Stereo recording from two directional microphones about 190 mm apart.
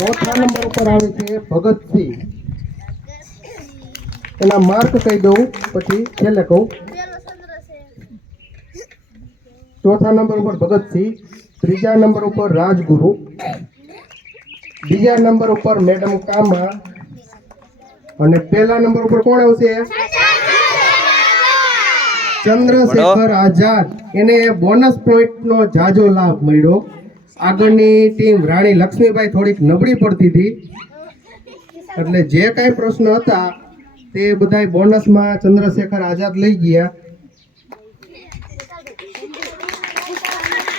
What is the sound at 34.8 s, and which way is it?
Speech, 45° right (ahead or behind).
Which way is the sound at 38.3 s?
55° right (ahead or behind).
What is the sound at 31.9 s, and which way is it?
Speech, 60° right (ahead or behind).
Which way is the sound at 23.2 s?
55° right (ahead or behind).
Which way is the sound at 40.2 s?
55° right (ahead or behind).